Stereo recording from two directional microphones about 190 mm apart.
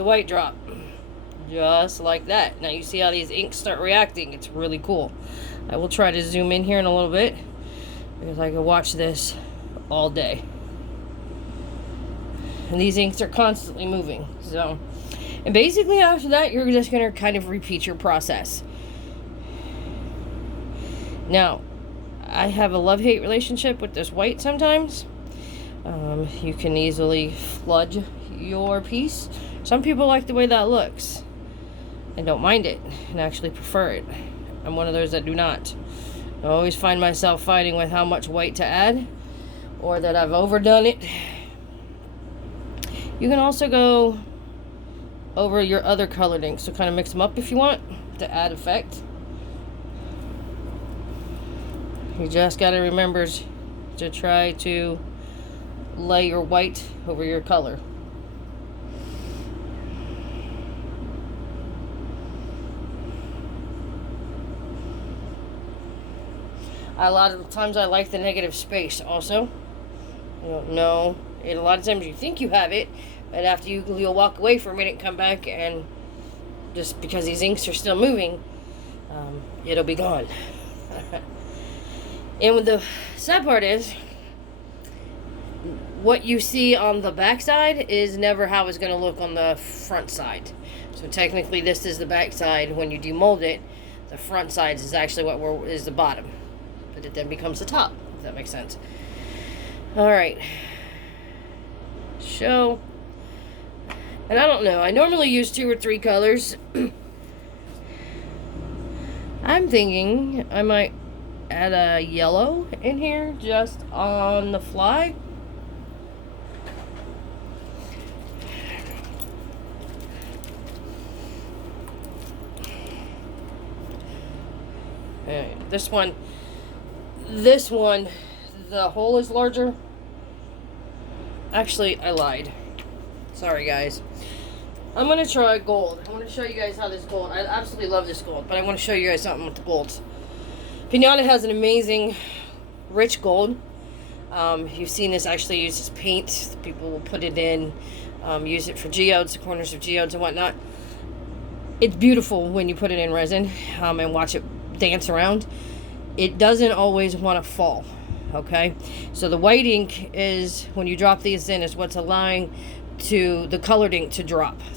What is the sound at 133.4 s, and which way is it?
Speech, 50° left (ahead or behind).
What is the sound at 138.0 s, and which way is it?
Speech, 55° left (ahead or behind).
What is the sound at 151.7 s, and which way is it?
Speech, 45° left (ahead or behind).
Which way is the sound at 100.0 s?
55° left (ahead or behind).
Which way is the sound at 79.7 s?
50° left (ahead or behind).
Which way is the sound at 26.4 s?
50° left (ahead or behind).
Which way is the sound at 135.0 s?
55° left (ahead or behind).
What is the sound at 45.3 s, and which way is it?
Speech, 50° left (ahead or behind).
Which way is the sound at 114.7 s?
50° left (ahead or behind).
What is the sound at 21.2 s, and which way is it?
Speech, 50° left (ahead or behind).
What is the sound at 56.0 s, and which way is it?
Speech, 50° left (ahead or behind).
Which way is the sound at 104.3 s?
55° left (ahead or behind).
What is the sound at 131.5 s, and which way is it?
Speech, 45° left (ahead or behind).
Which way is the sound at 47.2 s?
50° left (ahead or behind).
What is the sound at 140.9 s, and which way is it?
Speech, 45° left (ahead or behind).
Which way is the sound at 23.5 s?
50° left (ahead or behind).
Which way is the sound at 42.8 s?
50° left (ahead or behind).